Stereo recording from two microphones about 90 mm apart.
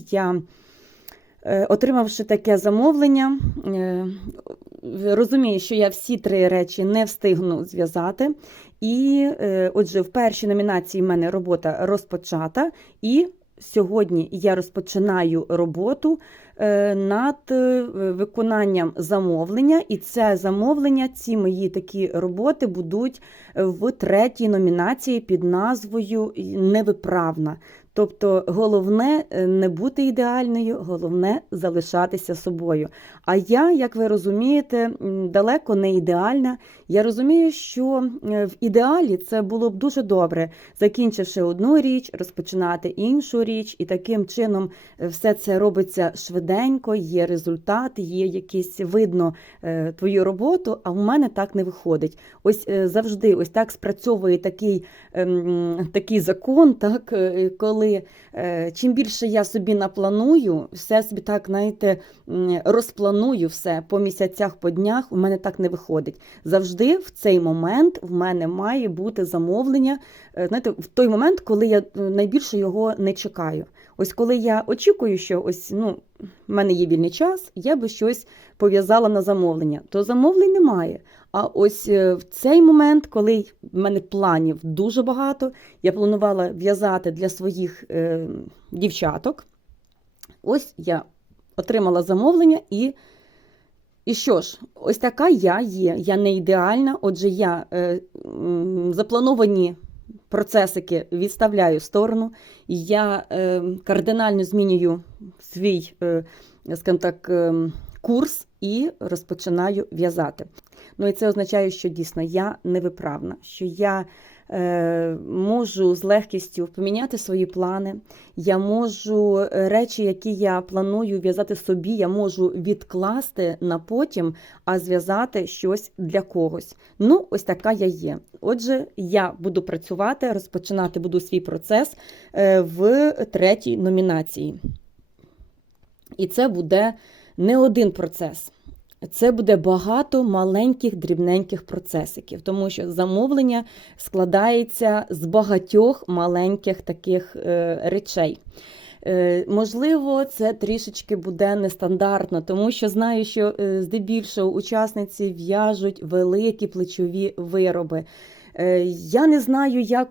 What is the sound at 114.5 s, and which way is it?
Speech, 25° right (ahead or behind).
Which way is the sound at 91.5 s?
40° right (ahead or behind).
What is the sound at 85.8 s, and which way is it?
Speech, 20° right (ahead or behind).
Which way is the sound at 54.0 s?
40° right (ahead or behind).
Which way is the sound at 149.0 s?
50° right (ahead or behind).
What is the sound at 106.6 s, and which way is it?
A woman's voice, 40° right (ahead or behind).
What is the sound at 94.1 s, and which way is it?
A woman's voice, 45° right (ahead or behind).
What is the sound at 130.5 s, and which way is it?
Speech, 60° right (ahead or behind).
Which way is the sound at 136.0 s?
55° right (ahead or behind).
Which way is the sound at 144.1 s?
50° right (ahead or behind).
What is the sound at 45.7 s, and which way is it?
Speech, 35° right (ahead or behind).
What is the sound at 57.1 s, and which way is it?
Speech, 50° right (ahead or behind).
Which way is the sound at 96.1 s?
55° right (ahead or behind).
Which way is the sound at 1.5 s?
35° right (ahead or behind).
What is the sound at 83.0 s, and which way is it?
Speech, 25° right (ahead or behind).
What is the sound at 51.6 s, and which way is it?
Speech, 40° right (ahead or behind).